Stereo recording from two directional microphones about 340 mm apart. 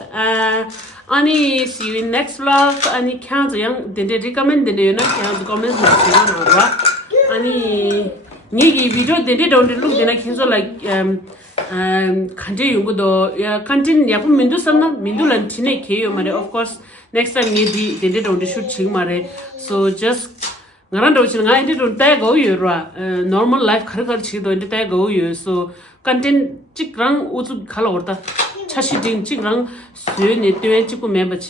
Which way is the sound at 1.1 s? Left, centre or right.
Centre.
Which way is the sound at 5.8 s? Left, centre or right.
Centre.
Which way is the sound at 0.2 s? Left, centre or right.
Centre.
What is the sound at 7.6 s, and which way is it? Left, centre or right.
Speech, centre.